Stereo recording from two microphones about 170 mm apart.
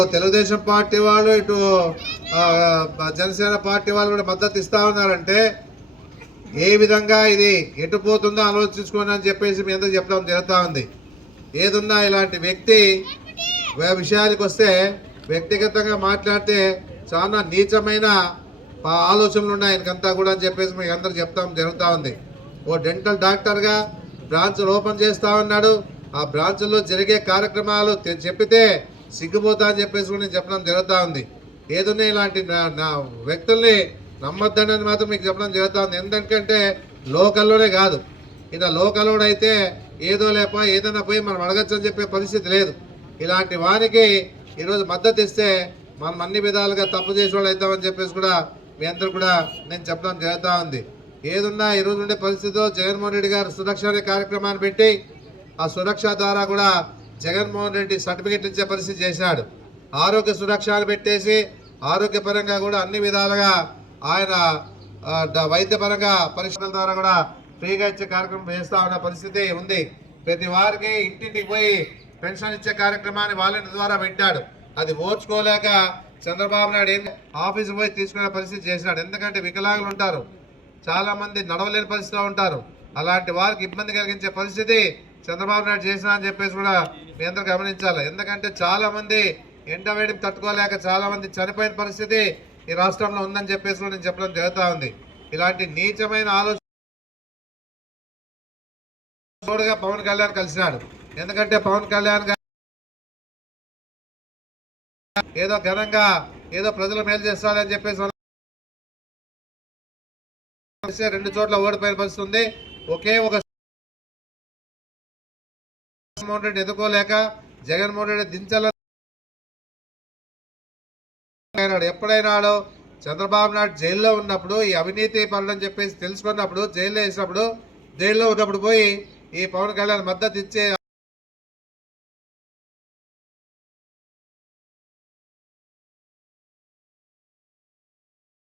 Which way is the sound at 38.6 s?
10° right (ahead or behind).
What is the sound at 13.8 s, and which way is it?
A man's voice, 10° right (ahead or behind).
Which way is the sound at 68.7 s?
40° right (ahead or behind).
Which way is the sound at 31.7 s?
10° right (ahead or behind).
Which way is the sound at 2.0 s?
50° left (ahead or behind).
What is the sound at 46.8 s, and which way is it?
Speech, 10° right (ahead or behind).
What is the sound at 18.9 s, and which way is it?
A man's voice, 10° right (ahead or behind).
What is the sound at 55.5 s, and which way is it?
A man's voice, 10° right (ahead or behind).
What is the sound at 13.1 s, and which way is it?
Children playing, 55° left (ahead or behind).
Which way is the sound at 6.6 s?
15° right (ahead or behind).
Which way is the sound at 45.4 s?
10° right (ahead or behind).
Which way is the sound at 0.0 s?
15° right (ahead or behind).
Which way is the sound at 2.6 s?
15° right (ahead or behind).